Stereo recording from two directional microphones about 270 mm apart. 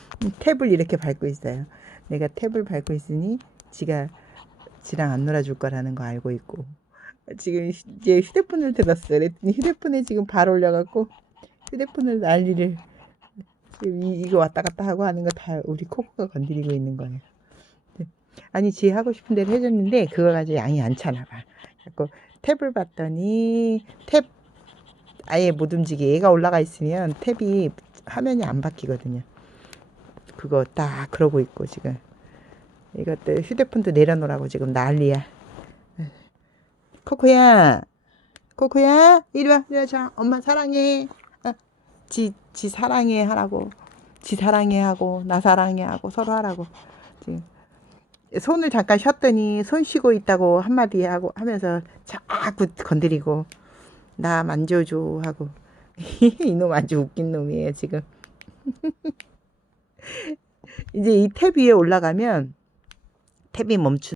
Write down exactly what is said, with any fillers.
탭을 이렇게 밟고 있어요. 내가 탭을 밟고 있으니 지가 지랑 안 놀아줄 거라는 거 알고 있고, 지금 이제 휴대폰을 들었어요. 그랬더니 휴대폰에 지금 발 올려갖고 휴대폰을 난리를, 이, 이거 왔다 갔다 하고 하는 거 다 우리 코코가 건드리고 있는 거예요. 아니, 지 하고 싶은 대로 해줬는데 그거 가지고 양이 안 차나 봐. 자꾸 탭을 봤더니 탭 아예 못 움직이게, 얘가 올라가 있으면 탭이 화면이 안 바뀌거든요. 그거 딱 그러고 있고, 지금 이것도 휴대폰도 내려놓으라고 지금 난리야. 코코야, 코코야, 이리 와, 이리 와. 자, 엄마 사랑해. 어, 지, 지 사랑해 하라고. 지 사랑해 하고 나 사랑해 하고 서로 하라고. 지금 손을 잠깐 쉬었더니 손 쉬고 있다고 한마디 하고 하면서 자꾸 건드리고 나 만져줘 하고. 이놈 아주 웃긴 놈이에요 지금. 이제 이 탭 위에 올라가면 탭이 멈추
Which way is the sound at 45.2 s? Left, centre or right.
Centre.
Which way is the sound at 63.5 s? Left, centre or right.
Centre.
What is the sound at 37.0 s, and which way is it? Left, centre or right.
Speech, left.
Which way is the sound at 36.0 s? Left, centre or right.
Centre.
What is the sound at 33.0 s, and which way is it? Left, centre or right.
Speech, centre.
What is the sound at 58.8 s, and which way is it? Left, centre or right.
Speech, centre.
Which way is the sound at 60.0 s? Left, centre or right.
Centre.